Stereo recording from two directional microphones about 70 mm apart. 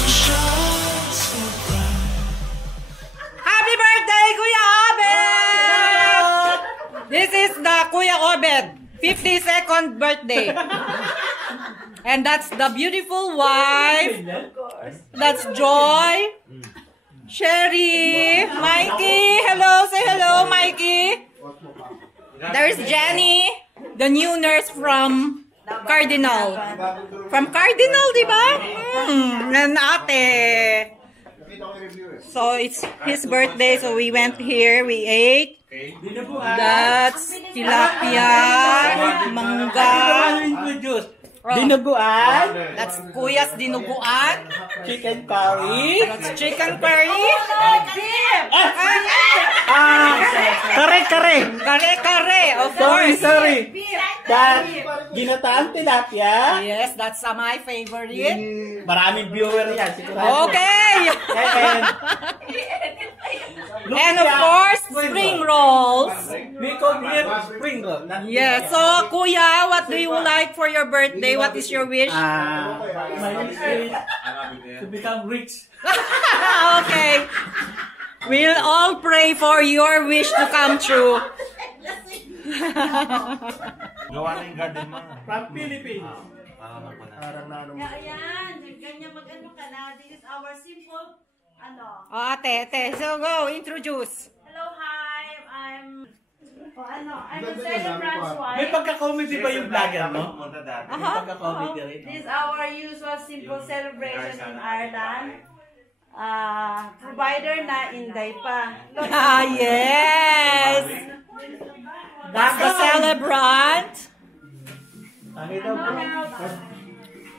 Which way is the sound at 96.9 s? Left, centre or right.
Centre.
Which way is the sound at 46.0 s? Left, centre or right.
Centre.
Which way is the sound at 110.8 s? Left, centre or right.
Centre.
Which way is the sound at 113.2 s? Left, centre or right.
Centre.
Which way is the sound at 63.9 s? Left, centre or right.
Left.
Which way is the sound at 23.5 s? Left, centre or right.
Centre.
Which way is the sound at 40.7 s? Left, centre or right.
Centre.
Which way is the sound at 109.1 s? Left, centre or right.
Centre.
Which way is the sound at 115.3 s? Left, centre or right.
Centre.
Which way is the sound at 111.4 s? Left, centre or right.
Centre.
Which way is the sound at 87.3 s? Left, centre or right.
Left.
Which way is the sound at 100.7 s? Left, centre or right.
Centre.